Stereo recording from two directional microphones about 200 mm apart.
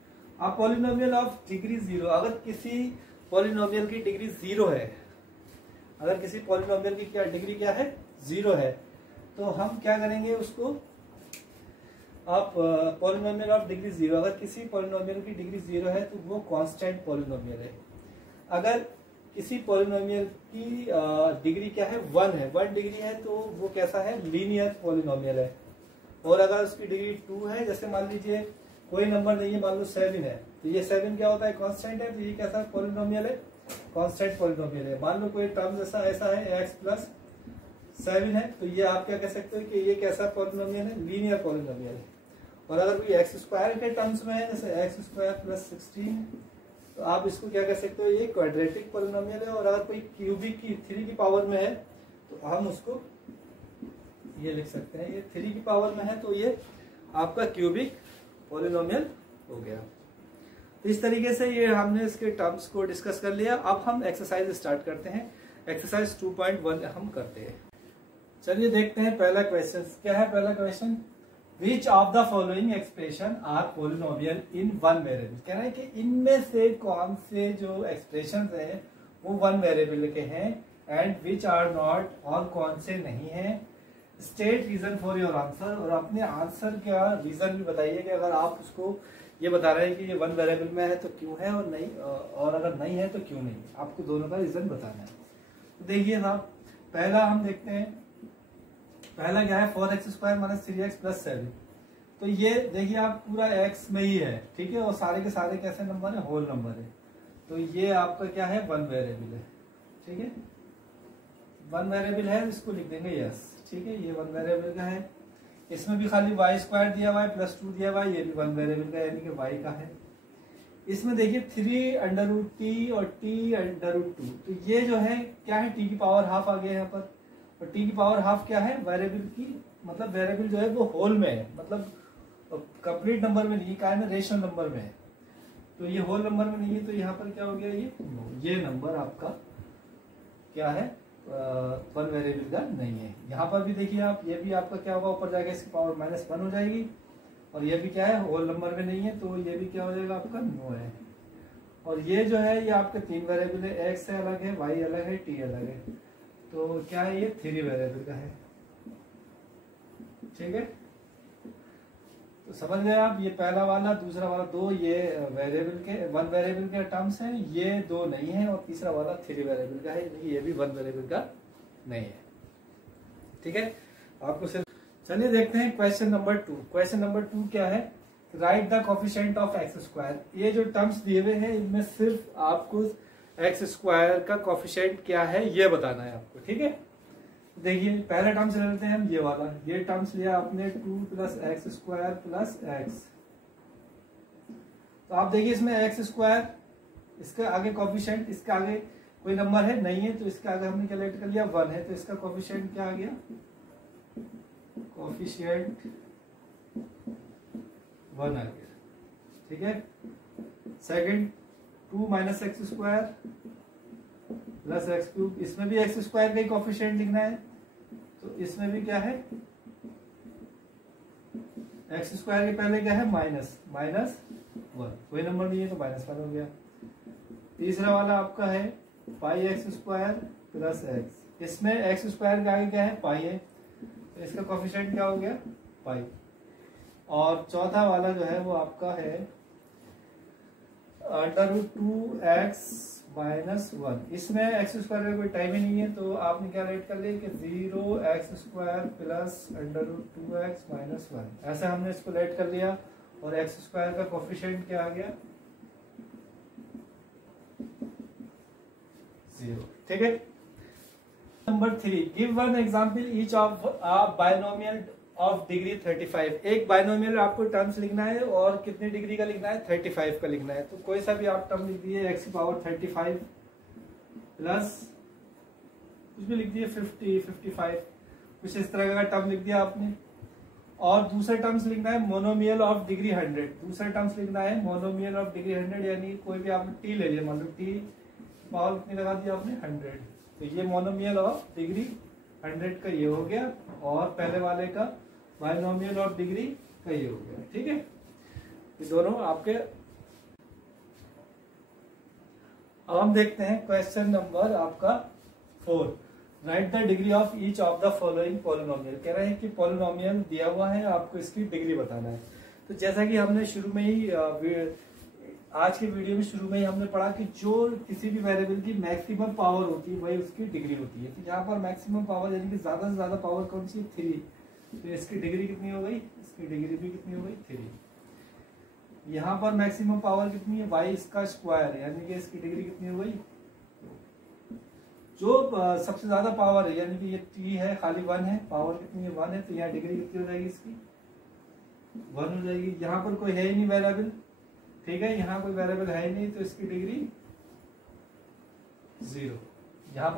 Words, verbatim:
A polynomial of degree zero, अगर किसी polynomial की डिग्री जीरो है, अगर किसी पॉलिनोमियल की क्या डिग्री क्या है, जीरो है, तो हम क्या करेंगे उसको, आप पॉलिनोमियल ऑफ डिग्री जीरो, अगर किसी पॉलिनोमियल की डिग्री जीरो है तो वो कांस्टेंट पॉलिनोमियल है। अगर किसी पॉलिनोमियल की डिग्री क्या है, वन है, वन डिग्री है, तो वो कैसा है, लीनियर पॉलिनोमियल है। और अगर उसकी डिग्री टू है, जैसे मान लीजिए कोई नंबर नहीं है, मान लो सेवन है, तो ये सेवन क्या होता है, कांस्टेंट है, तो ये कैसा पॉलिनोमियल है, कांस्टेंट पॉलिनोमियल है। मान लो कोई टर्म जैसा ऐसा है एक्स प्लस सेवन है, तो ये आप क्या कह सकते हो कि ये कैसा पॉलिनोमियल है, लीनियर पॉलिनोमियल है। और अगर कोई एक्स स्क्वायर के टर्म्स में है, जैसे एक्स स्क्वायर प्लस सिक्सटीन, तो आप इसको क्या कह सकते हो, ये क्वाड्रेटिक पॉलिनोमियल है। और अगर कोई क्यूबिक की थ्री की पावर में है, तो हम उसको ये लिख सकते हैं, ये थ्री की पावर में है, तो ये आपका क्यूबिक पॉलिनोमियल हो गया। तो इस तरीके से ये हमने इसके टर्म्स को डिस्कस कर लिया। अब हम एक्सरसाइज स्टार्ट करते हैं। एक्सरसाइज टू पॉइंट वन हम करते हैं। चलिए देखते हैं पहला क्वेश्चन क्या है। पहला question, which of the following expression are polynomial in one variable. कह रहा है कि इनमें से कौन से जो एक्सप्रेशन है वो वन वेरिएबल के हैं, एंड विच आर नॉट, और कौन से नहीं है। State reason for your answer, और अपने आंसर का रीजन भी बताइए कि अगर आप उसको ये बता रहे हैं कि ये वन वेरिएबल में है तो क्यों है, और नहीं, और अगर नहीं है तो क्यों नहीं, आपको दोनों का रीजन बताना है। तो देखिए साहब, पहला हम देखते हैं, पहला क्या है, four x square minus three x plus seven. तो ये देखिए आप पूरा एक्स में ही है, ठीक है, और सारे के सारे कैसे नंबर है, होल नंबर है, तो ये आपका क्या है, वन वेरिएबल है, ठीक है, वन वेरिएबल है, इसको लिख देंगे यस, ठीक है, ये वन वेरिएबल का है। इसमें भी खाली वाई स्क्वायर दिया हुआ है प्लस टू दिया हुआ है, ये भी वन वेरिएबल का यानी कि वाई का है। इसमें देखिए थ्री अंडर रूट टी और टी अंडर रूट टू, तो ये जो है क्या है, टी की पावर हाफ आ गया यहाँ पर, और टी की पावर हाफ क्या है, वेरिएबल की, मतलब वेरिएबल जो है वो होल में है, मतलब कंप्लीट नंबर में नहीं, क्या है, रेशनल नंबर में है, तो ये होल नंबर में नहीं है, तो यहाँ पर क्या हो गया, ये ये नंबर आपका क्या है, वन वेरिएबल का नहीं है। यहाँ पर भी देखिए आप, ये भी आपका क्या होगा, ऊपर जाके इसकी पावर माइनस वन हो जाएगी, और ये भी क्या है, होल नंबर में नहीं है, तो ये भी क्या हो जाएगा आपका, नो है। और ये जो है ये आपके तीन वेरिएबल है, एक्स है अलग है, वाई अलग है, टी अलग है, तो क्या है, ये थ्री वेरिएबल का है, ठीक है। तो समझ गए आप, ये पहला वाला, दूसरा वाला दो ये वेरिएबल के, वन वेरिएबल के टर्म्स हैं, ये दो नहीं है, और तीसरा वाला थ्री वेरिएबल का है, ये भी वन वेरिएबल का नहीं है, ठीक है। आपको सिर्फ चलिए देखते हैं question number two. Question number two क्या है, right the coefficient of x square. ये जो टर्म्स दिए हुए हैं इनमें सिर्फ आपको एक्स स्क्वायर का कोफिशिएंट क्या है ये बताना है आपको, ठीक है। देखिए पहला टर्म्स ले लेते हैं हम, ये वाला, ये टर्म्स लिया आपने two plus x square plus x, तो आप देखिए इसमें एक्स स्क्वायर, इसका आगे कोफिशिएंट, इसके आगे कोई नंबर है नहीं है, तो इसका आगे हमने कैलकुलेट कर लिया वन है, तो इसका कोफिशिएंट क्या आ गया, कोफिशिएंट वन आ गया। ठीक है, second to minus x square plus x cube, इसमें भी एक्स स्क्वायर का ही कोफिशिएंट लिखना है, तो इसमें भी क्या है, एक्स स्क्वायर के पहले क्या है माइनस माइनस वन, कोई नंबर नहीं है तो माइनस वन हो गया। तीसरा वाला आपका है पाई एक्स स्क्वायर प्लस एक्स, इसमें एक्स स्क्वायर के आगे क्या है पाई है, तो इसका कोफिशिएंट क्या हो गया पाई। और चौथा वाला जो है वो आपका है under root two x minus one, इसमें एक्स स्क्वायर का कोई टाइम ही नहीं है, तो आपने क्या राइट कर लिया कि zero x square plus under root two x minus one, ऐसा हमने इसको राइट कर लिया। और एक्स स्क्वायर का कोफिशिएंट क्या आ गया जीरो। ठीक है, number three, give one example each of a binomial of degree thirty five. एक बायनोमियल आपको टर्म्स लिखना है और कितनी डिग्री का लिखना है, थर्टी फाइव का लिखना है। तो कोई सा भी आप टर्म लिख दिए, एक्स की पावर थर्टी फाइव प्लस कुछ भी लिख दिए फिफ्टी, फिफ्टी फाइव, कुछ इस तरह का टर्म लिख दिया आपने। और दूसरा टर्म्स लिखना है मोनोमियल ऑफ डिग्री हंड्रेड, दूसरा टर्म्स लिखना है मोनोमियल ऑफ डिग्री हंड्रेड, यानी कोई भी आपने टी ले लिया, मान लो टी पावर कितनी लगा दिया आपने हंड्रेड, तो ये मोनोमियल ऑफ डिग्री हंड्रेड का ये हो गया, और पहले वाले का बायनोमियल ऑफ डिग्री का ये हो गया। ठीक है, ये दोनों आपके। अब हम देखते हैं क्वेश्चन नंबर आपका four, right the degree of each of the following polynomial. कह रहे हैं कि पॉलिनोमियल दिया हुआ है, आपको इसकी डिग्री बताना है। तो जैसा कि हमने शुरू में ही आज के वीडियो में शुरू में ही हमने पढ़ा कि जो किसी भी वेरिएबल की मैक्सिमम पावर होती है वही उसकी डिग्री होती है। तो यहाँ पर मैक्सिमम पावर यानी कि ज्यादा से ज्यादा पावर कौन सी है, थ्री, तो इसकी डिग्री कितनी हो गई, इसकी डिग्री भी कितनी हो गई थ्री। यहाँ पर मैक्सिमम पावर कितनी है, वाई इसका स्क्वायर, यानी कि इसकी डिग्री कितनी हो गई। जो सबसे ज्यादा पावर है यानी कि ये टी है, खाली वन है, पावर कितनी है वन है, तो यहाँ डिग्री कितनी हो जाएगी इसकी वन हो जाएगी। यहाँ पर कोई है ही नहीं वेरिएबल, ठीक है, यहाँ कोई वेरिएबल है ही नहीं, तो इसकी डिग्री जीरो। यहाँ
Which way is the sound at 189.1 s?
15° right (ahead or behind).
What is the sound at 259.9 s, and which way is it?
Speech, 15° right (ahead or behind).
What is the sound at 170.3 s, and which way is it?
Speech, centre (ahead or behind).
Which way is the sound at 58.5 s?
10° right (ahead or behind).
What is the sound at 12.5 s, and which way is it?
Speech, 20° left (ahead or behind).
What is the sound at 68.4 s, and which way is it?
Speech, 20° right (ahead or behind).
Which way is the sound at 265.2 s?
Centre (ahead or behind).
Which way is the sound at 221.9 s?
10° right (ahead or behind).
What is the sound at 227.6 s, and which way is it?
Speech, 15° right (ahead or behind).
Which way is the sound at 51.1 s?
25° left (ahead or behind).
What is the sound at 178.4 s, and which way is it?
Speech, 15° right (ahead or behind).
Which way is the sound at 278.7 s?
15° right (ahead or behind).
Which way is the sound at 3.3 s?
5° left (ahead or behind).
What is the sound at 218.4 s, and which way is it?
Speech, 10° right (ahead or behind).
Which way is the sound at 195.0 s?
15° right (ahead or behind).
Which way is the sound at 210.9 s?
15° right (ahead or behind).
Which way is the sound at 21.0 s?
20° left (ahead or behind).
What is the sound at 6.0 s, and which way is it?
Speech, 15° left (ahead or behind).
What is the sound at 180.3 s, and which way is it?
Speech, 20° right (ahead or behind).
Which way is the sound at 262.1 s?
15° right (ahead or behind).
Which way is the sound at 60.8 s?
10° right (ahead or behind).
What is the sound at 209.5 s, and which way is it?
A woman's voice, 15° right (ahead or behind).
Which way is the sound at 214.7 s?
10° right (ahead or behind).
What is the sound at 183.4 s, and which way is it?
Speech, 5° right (ahead or behind).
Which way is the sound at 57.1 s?
Centre (ahead or behind).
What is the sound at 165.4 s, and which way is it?
Speech, 15° right (ahead or behind).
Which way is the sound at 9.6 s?
20° left (ahead or behind).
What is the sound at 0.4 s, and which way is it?
A man's voice, 10° right (ahead or behind).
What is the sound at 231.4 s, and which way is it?
Speech, 15° right (ahead or behind).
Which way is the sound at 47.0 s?
15° left (ahead or behind).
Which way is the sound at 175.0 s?
15° right (ahead or behind).